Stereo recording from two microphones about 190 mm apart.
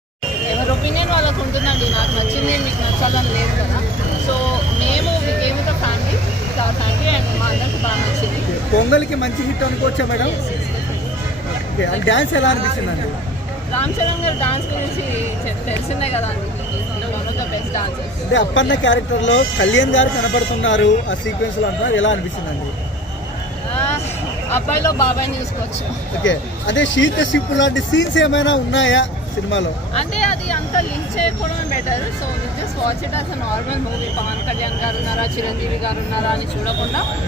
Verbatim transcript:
ఎవరి ఒపీనియన్ వాళ్ళకు ఉంటుందండి. నాకు నచ్చింది మీకు నచ్చాలని లేదు కదా. సో మేము came with family with our family and మా అందరికి బాగా నచ్చింది. పొంగల్కి మంచి హిట్ అనుకోవచ్చా మేడం? డ్యాన్స్ ఎలా అనిపించిందండి? రామ్ చరణ్ గారు డాన్స్ గురించి తెలిసిందే కదా అండి. One of the best dancers. అంటే అప్పన్న క్యారెక్టర్లో కళ్యాణ్ గారు కనపడుతున్నారు ఆ సీక్వెన్స్లో అంటున్నారు, ఎలా అనిపిస్తుందండి? అబ్బాయిలో బాబాయ్ని చూసుకోవచ్చు. ఓకే, అదే శీత శిప్పు లాంటి సీన్స్ ఏమైనా ఉన్నాయా సినిమాలో? అంటే అది అంత లింక్ చేయకపోవడం better. So just watch it as a normal movie. Pawan Kalyan గారు ఉన్నారా, చిరంజీవి గారు ఉన్నారా అని చూడకుండా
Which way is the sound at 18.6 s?
75° left (ahead or behind).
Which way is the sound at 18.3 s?
70° left (ahead or behind).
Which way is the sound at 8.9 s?
80° left.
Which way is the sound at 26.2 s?
75° left (ahead or behind).